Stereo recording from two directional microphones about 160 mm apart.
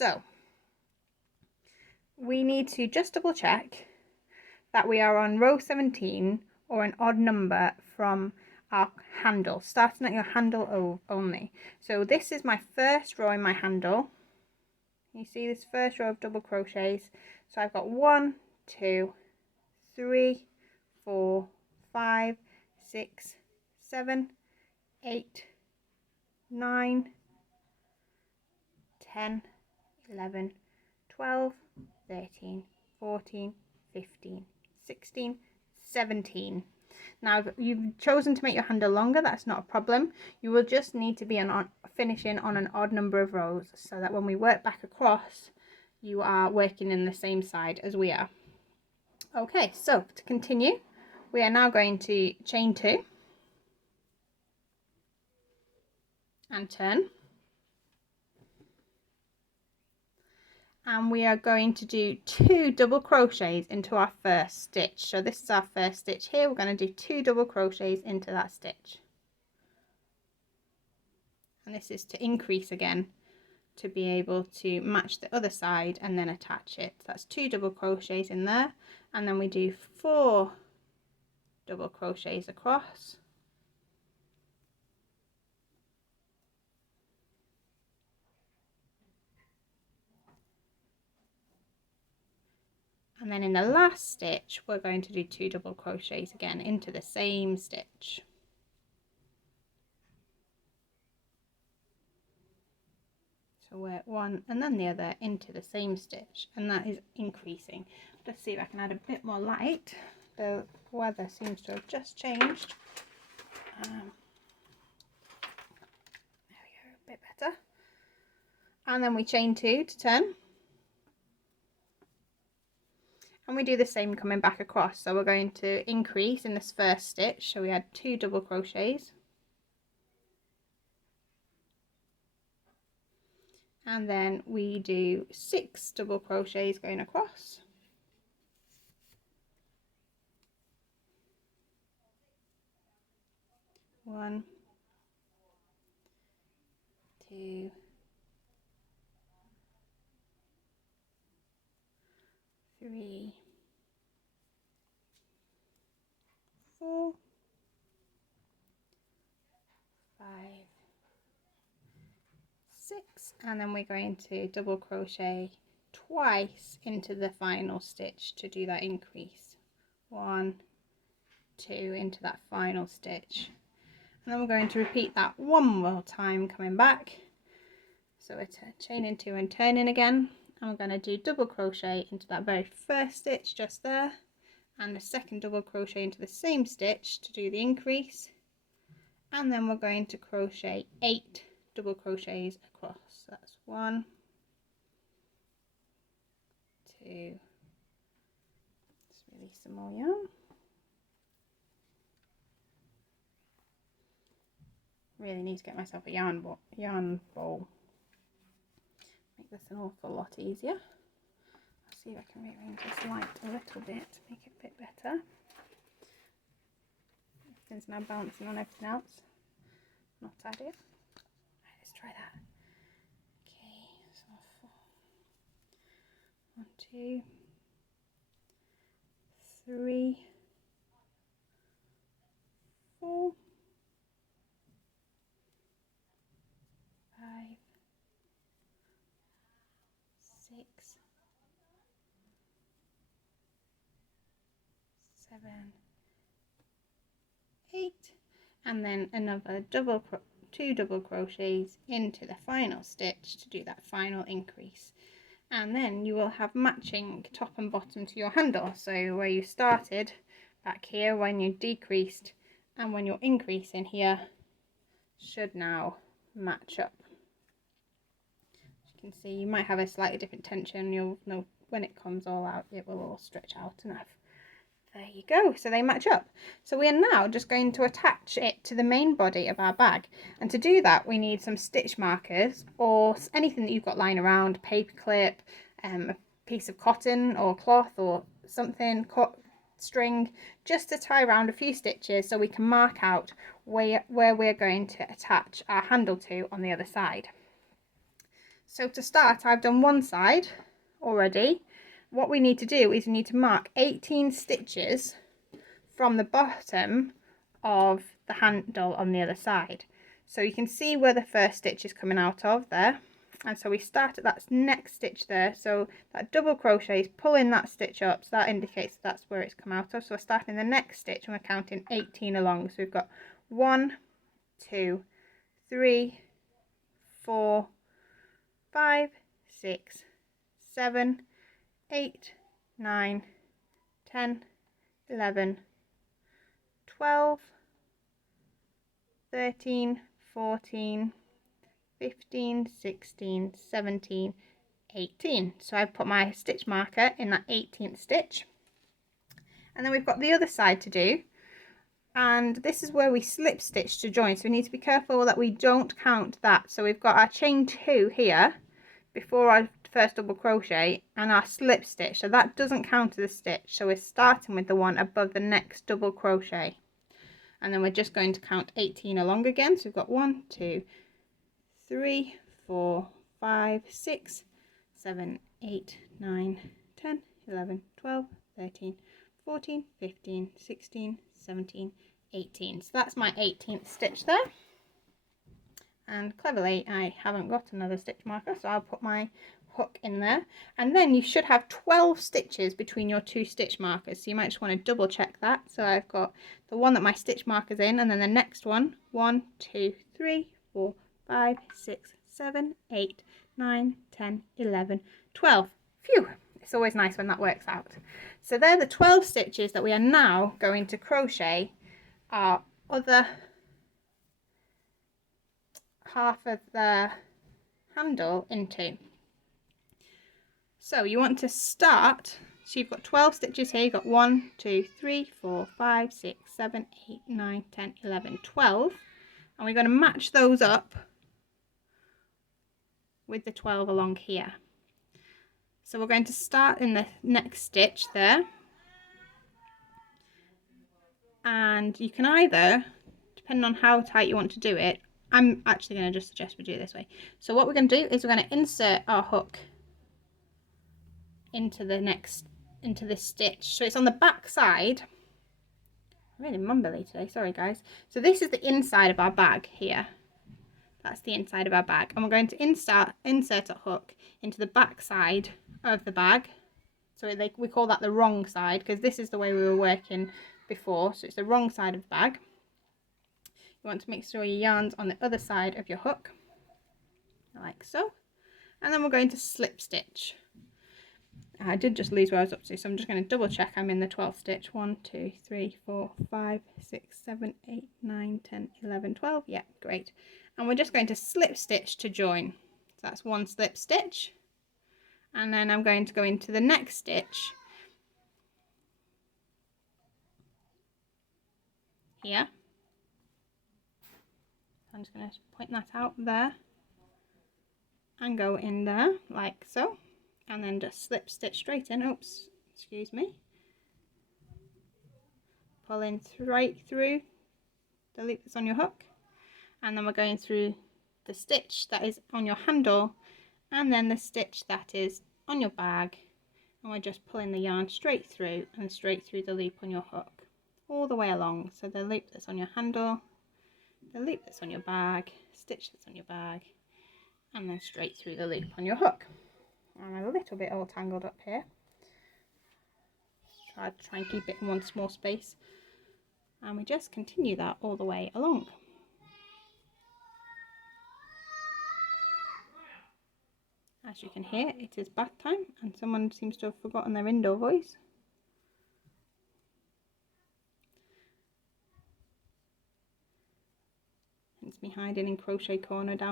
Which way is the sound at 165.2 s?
35° left (ahead or behind).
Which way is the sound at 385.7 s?
35° left (ahead or behind).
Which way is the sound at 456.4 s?
35° left (ahead or behind).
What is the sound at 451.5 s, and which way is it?
Speech, 30° left (ahead or behind).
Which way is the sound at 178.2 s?
30° left (ahead or behind).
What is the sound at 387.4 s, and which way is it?
Speech, 20° left (ahead or behind).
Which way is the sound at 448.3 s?
30° left (ahead or behind).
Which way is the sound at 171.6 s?
30° left (ahead or behind).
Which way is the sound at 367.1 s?
35° left (ahead or behind).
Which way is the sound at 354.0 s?
15° left (ahead or behind).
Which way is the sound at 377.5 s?
40° left (ahead or behind).